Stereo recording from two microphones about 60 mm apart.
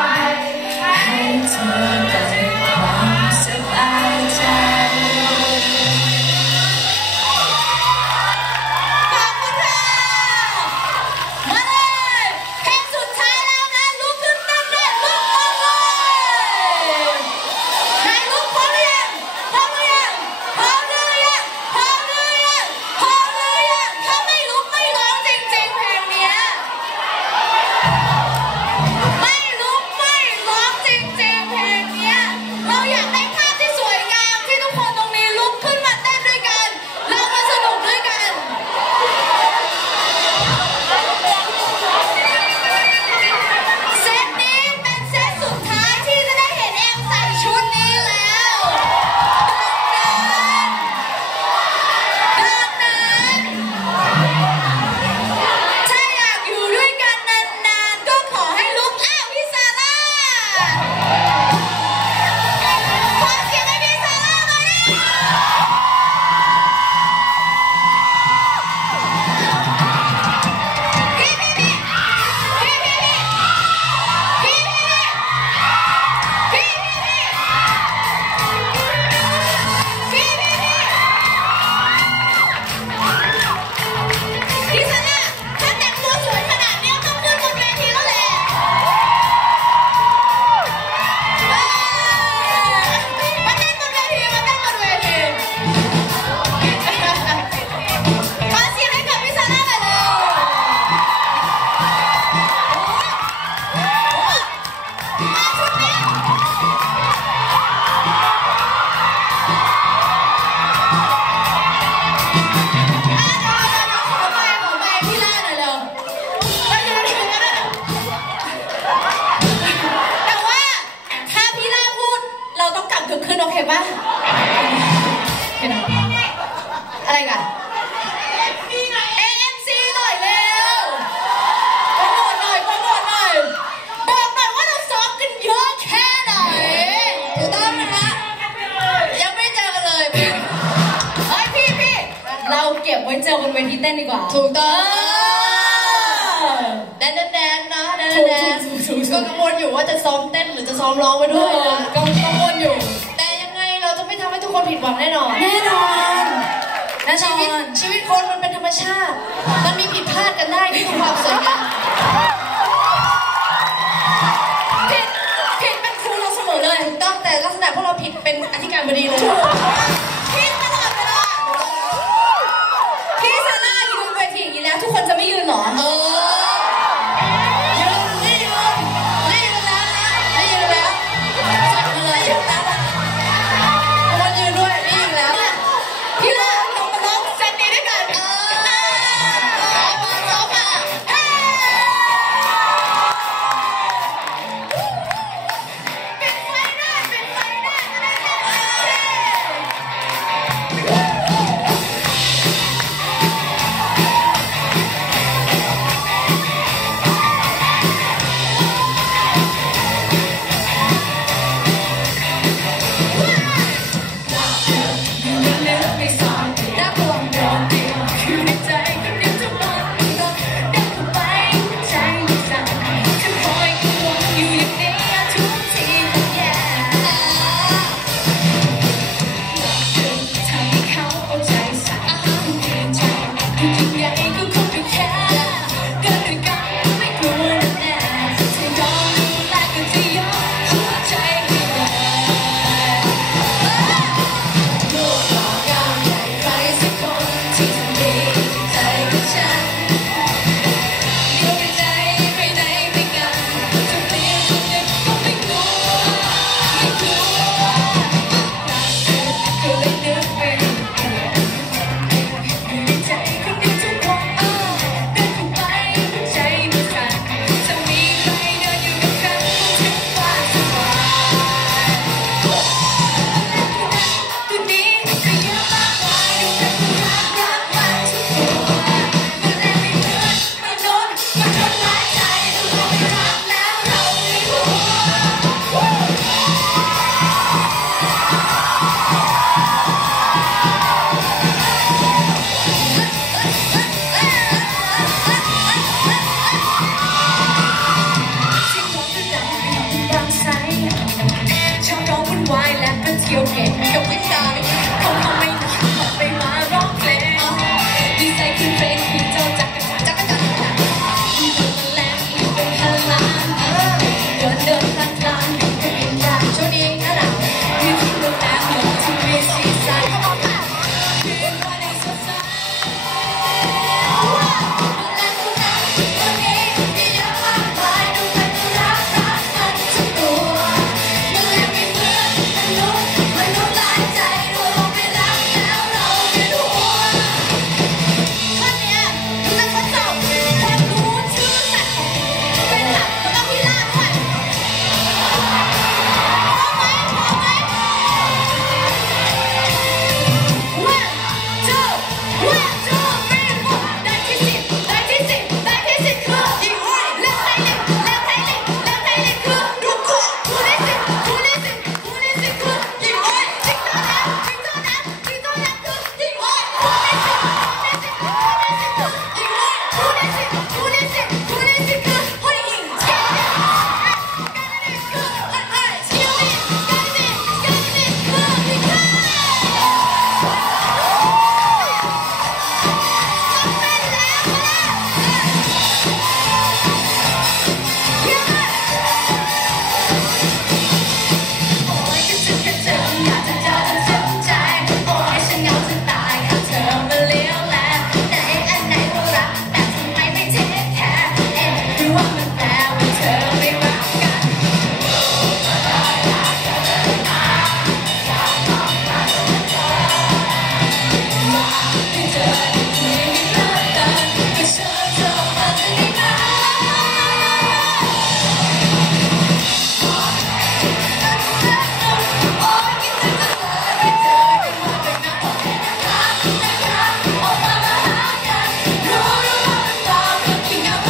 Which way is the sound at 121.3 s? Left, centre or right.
Left.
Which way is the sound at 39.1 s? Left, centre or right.
Centre.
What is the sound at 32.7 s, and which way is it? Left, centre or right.
Children playing, left.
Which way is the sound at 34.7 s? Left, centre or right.
Left.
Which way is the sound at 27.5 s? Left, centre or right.
Centre.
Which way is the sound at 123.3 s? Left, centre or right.
Left.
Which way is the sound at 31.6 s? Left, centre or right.
Left.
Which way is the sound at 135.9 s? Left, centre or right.
Left.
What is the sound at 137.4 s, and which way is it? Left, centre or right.
Music, right.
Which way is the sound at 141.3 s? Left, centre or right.
Left.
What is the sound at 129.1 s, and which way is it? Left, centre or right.
Child singing, left.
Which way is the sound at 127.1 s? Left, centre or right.
Left.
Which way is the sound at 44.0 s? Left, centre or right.
Left.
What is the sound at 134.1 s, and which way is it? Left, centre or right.
Singing, left.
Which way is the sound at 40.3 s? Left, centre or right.
Centre.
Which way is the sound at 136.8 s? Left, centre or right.
Left.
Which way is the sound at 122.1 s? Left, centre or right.
Right.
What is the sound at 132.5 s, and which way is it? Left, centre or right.
Chatter, left.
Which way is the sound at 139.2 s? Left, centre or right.
Right.